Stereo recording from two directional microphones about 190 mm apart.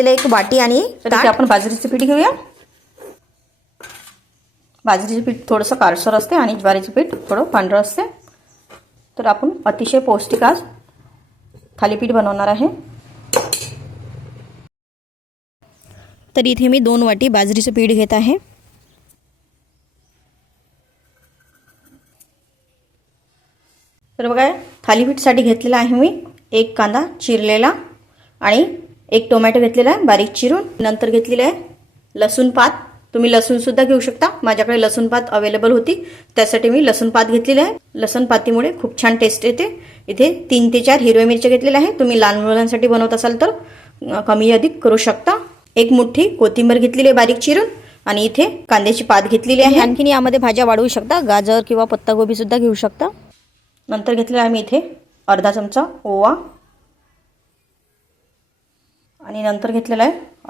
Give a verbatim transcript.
एक वाटी आणि आपण बाजरीचं पीठ घेऊया. बाजरीचं पीठ थोडंसं काळसर असते आणि ज्वारीचं पीठ थोडं पांढरं असते. तर आपण अतिशय पौष्टिक आज थालीपीठ बनवणार आहे. तर इथे मी दोन वाटी बाजरीचं पीठ घेत आहे. तर बघा थालीपीठसाठी घेतलेला आहे मी एक कांदा चिरलेला आणि एक टोमॅटो घेतलेला आहे बारीक चिरून. नंतर घेतलेले आहे लसूण पात. तुम्ही लसूण सुद्धा घेऊ शकता. माझ्याकडे लसूण पात अवेलेबल होती त्यासाठी मी लसूण पात घेतलेले आहे. लसूण पातीमुळे खूप छान टेस्ट येते. इथे तीन ते चार हिरव्या मिरच्या घेतलेल्या आहे. तुम्ही लहान मुलांसाठी बनवत असाल तर कमी अधिक करू शकता. एक मुठ्ठी कोथिंबीर घेतलेली आहे बारीक चिरून आणि इथे कांद्याची पात घेतलेली आहे. आणखीन यामध्ये भाज्या वाढवू शकता. गाजर किंवा पत्तागोबी सुद्धा घेऊ शकता. नंतर घेतलेला आहे मी इथे अर्धा चमचा ओवा आणि नंतर घेतलेला आहे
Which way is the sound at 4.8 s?
5° right (ahead or behind).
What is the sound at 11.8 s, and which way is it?
A woman's voice, centre (ahead or behind).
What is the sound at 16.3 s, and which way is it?
Speech, 45° left (ahead or behind).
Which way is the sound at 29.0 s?
10° right (ahead or behind).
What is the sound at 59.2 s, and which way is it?
A woman's voice, centre (ahead or behind).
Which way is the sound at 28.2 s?
5° right (ahead or behind).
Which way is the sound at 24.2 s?
5° right (ahead or behind).